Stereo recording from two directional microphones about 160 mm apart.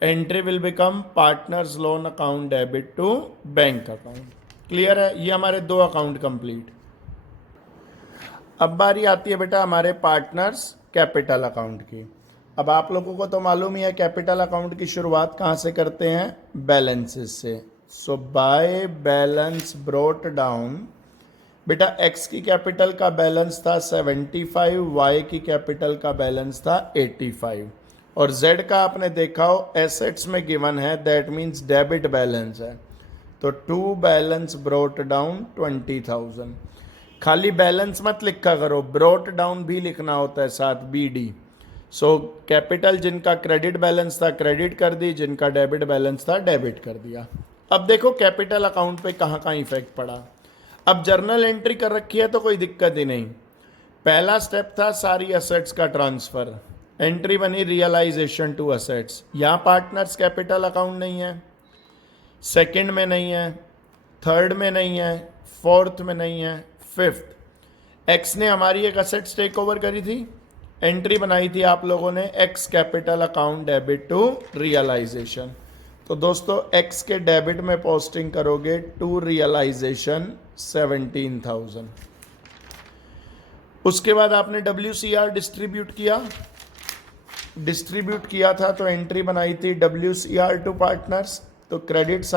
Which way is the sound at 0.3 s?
35° left (ahead or behind).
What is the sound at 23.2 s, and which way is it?
Speech, 25° left (ahead or behind).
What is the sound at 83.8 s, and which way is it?
Speech, 25° left (ahead or behind).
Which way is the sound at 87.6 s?
25° left (ahead or behind).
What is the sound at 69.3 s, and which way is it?
A man's voice, 30° left (ahead or behind).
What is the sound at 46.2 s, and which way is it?
A man's voice, 30° left (ahead or behind).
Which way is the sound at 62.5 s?
35° left (ahead or behind).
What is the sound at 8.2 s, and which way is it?
A man's voice, 25° left (ahead or behind).